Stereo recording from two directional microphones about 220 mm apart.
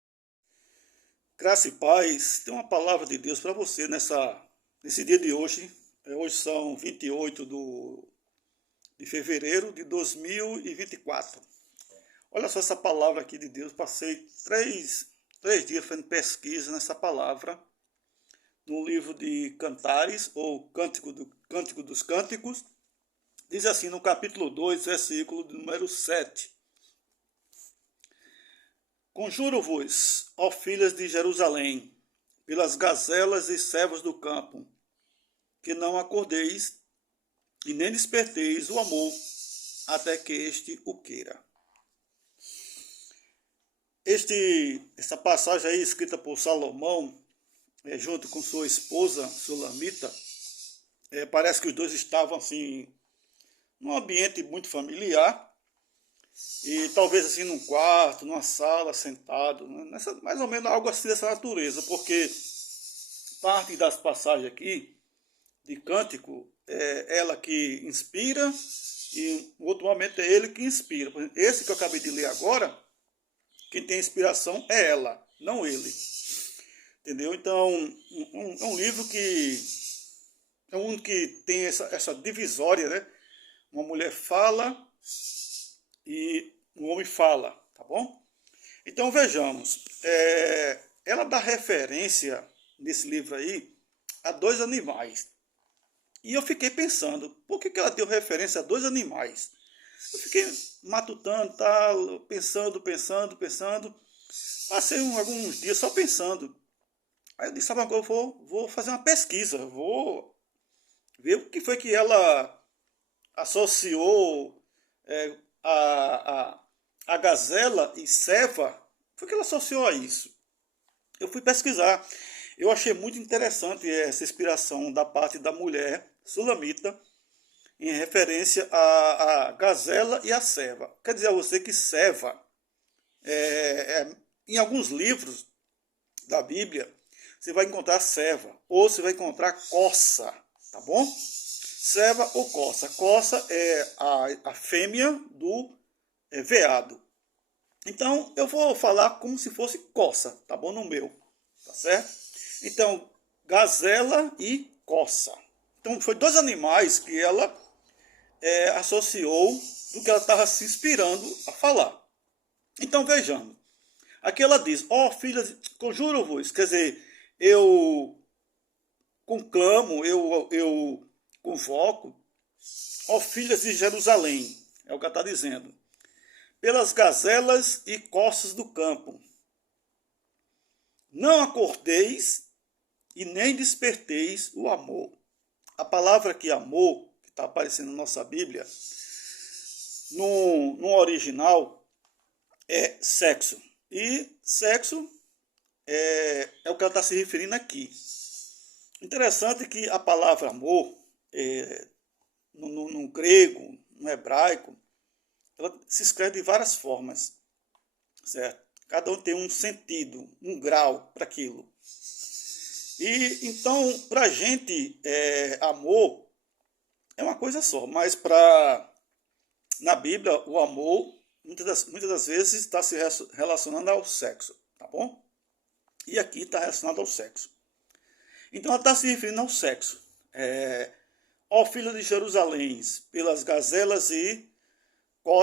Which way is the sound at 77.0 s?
15° left (ahead or behind).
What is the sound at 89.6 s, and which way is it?
Speech, 15° left (ahead or behind).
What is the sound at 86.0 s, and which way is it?
Speech, 40° right (ahead or behind).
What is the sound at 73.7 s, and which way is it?
Speech, 15° left (ahead or behind).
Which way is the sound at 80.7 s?
15° left (ahead or behind).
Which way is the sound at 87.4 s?
15° left (ahead or behind).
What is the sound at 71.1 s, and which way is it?
Speech, 15° left (ahead or behind).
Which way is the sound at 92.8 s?
15° left (ahead or behind).